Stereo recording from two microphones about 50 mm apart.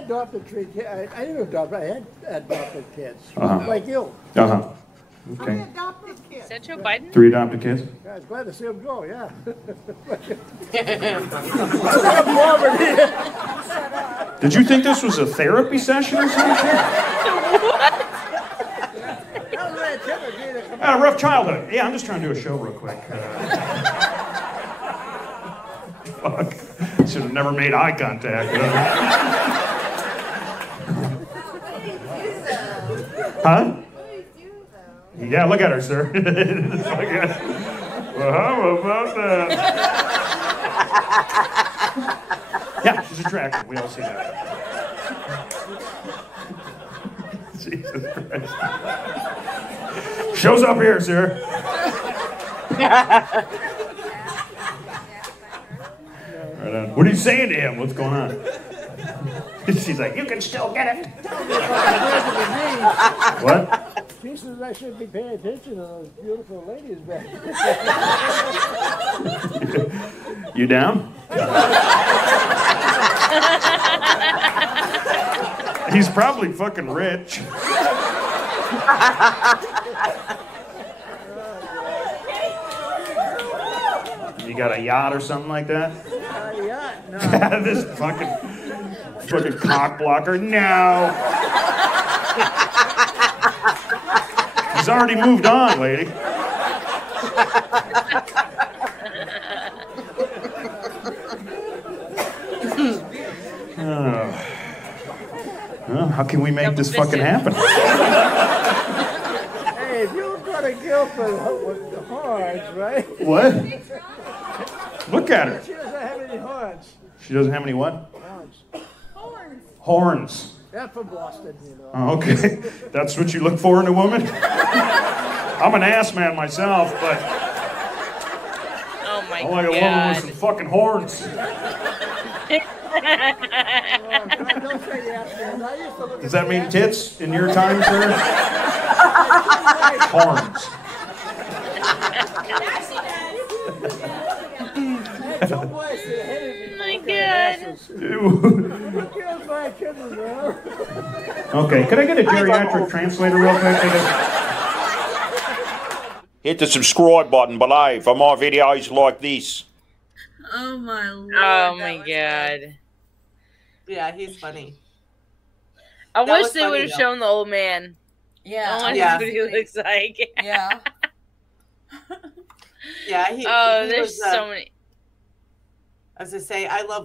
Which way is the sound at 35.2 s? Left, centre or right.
Centre.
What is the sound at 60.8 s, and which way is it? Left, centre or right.
Speech, centre.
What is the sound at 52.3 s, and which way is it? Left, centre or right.
Snicker, centre.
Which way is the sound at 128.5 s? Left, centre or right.
Centre.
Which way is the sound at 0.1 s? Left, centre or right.
Centre.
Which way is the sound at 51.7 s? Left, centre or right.
Centre.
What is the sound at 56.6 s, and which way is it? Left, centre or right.
A man's voice, centre.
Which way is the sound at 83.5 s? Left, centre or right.
Centre.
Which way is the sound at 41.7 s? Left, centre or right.
Centre.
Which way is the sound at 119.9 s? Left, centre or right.
Centre.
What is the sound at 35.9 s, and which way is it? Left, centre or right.
A man's voice, centre.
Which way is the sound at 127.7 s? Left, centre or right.
Centre.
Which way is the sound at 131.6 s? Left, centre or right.
Centre.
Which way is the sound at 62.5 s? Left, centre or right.
Centre.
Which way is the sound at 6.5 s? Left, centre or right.
Centre.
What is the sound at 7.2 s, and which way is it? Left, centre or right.
Speech, left.